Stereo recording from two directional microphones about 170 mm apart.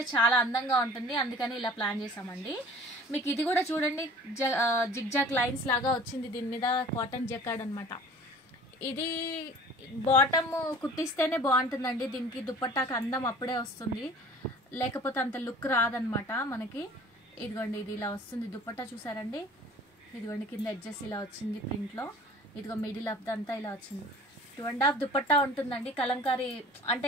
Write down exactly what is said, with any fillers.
చాలా అందంగా ఉంటుంది, అందుకని ఇలా ప్లాన్ చేసామండి. మీకు ఇది కూడా చూడండి, జిగ్జాగ్ లైన్స్ లాగా వచ్చింది, దీని మీద కాటన్ జకార్డ్ అనమాట. ఇది బాటమ్ కుట్టిస్తేనే బాగుంటుందండి, దీనికి దుపట్టాకి అందం అప్పుడే వస్తుంది, లేకపోతే అంత లుక్ రాదనమాట మనకి. ఇదిగోండి ఇది ఇలా వస్తుంది దుపట్టా, చూసారండి. ఇదిగోండి కింద ఎడ్జెస్ ఇలా వచ్చింది ప్రింట్లో, ఇదిగో మిడిల్ ఆఫ్ దంతా ఇలా వచ్చింది. టూ అండ్ హాఫ్ దుపట్టా ఉంటుందండి, కలంకారీ అంటే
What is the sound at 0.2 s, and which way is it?
Speech, 5° left (ahead or behind).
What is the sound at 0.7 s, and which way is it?
A woman's voice, 20° left (ahead or behind).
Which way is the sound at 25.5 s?
5° left (ahead or behind).